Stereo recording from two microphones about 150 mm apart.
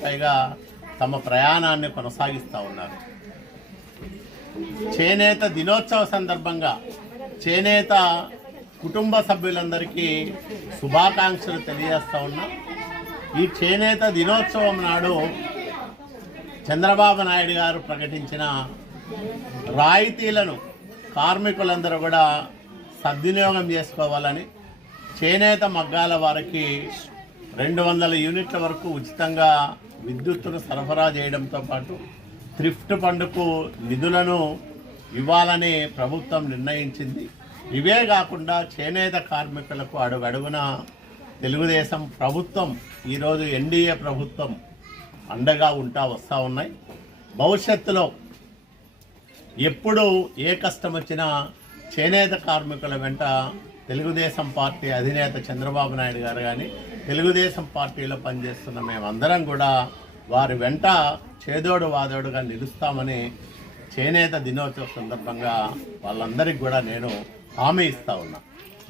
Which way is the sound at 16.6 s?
30° left (ahead or behind).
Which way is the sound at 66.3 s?
30° left (ahead or behind).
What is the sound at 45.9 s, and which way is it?
Speech, 35° left (ahead or behind).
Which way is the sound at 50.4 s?
35° left (ahead or behind).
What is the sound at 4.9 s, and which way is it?
A man's voice, 35° left (ahead or behind).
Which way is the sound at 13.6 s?
30° left (ahead or behind).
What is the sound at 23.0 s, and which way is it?
A man's voice, 35° left (ahead or behind).